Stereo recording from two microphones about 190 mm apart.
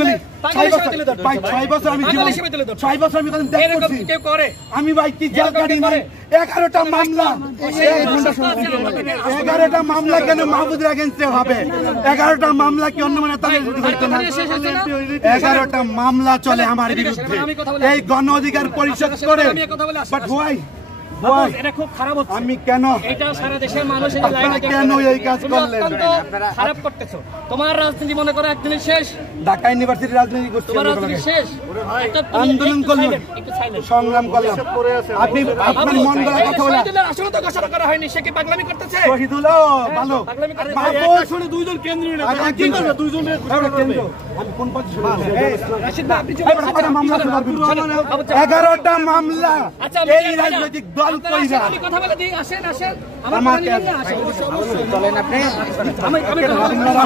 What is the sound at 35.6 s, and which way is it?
Speech, 25° right (ahead or behind).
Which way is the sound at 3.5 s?
20° right (ahead or behind).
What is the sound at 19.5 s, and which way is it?
Speech, 20° right (ahead or behind).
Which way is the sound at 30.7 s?
25° right (ahead or behind).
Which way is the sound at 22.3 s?
10° left (ahead or behind).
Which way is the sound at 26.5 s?
20° right (ahead or behind).